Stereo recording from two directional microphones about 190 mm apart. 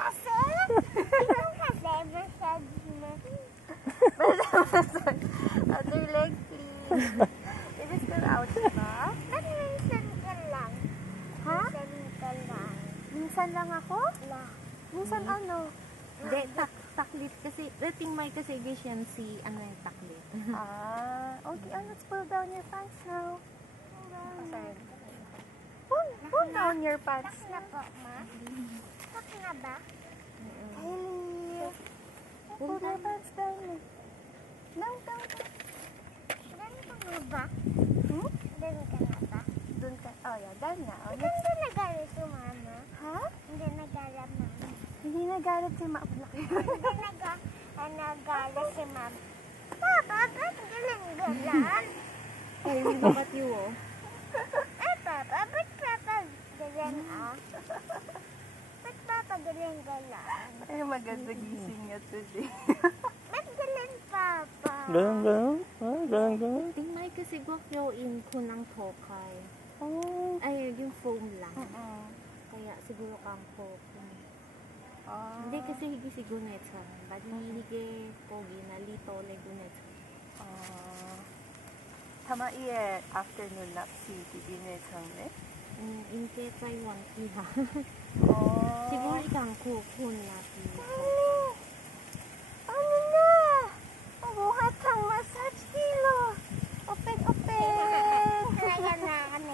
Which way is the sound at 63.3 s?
10° right (ahead or behind).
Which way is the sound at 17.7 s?
20° right (ahead or behind).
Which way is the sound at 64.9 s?
Centre (ahead or behind).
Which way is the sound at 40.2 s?
15° left (ahead or behind).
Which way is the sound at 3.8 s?
10° left (ahead or behind).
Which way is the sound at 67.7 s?
40° right (ahead or behind).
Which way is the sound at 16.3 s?
20° right (ahead or behind).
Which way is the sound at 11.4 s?
10° left (ahead or behind).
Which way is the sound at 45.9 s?
Centre (ahead or behind).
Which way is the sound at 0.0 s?
Centre (ahead or behind).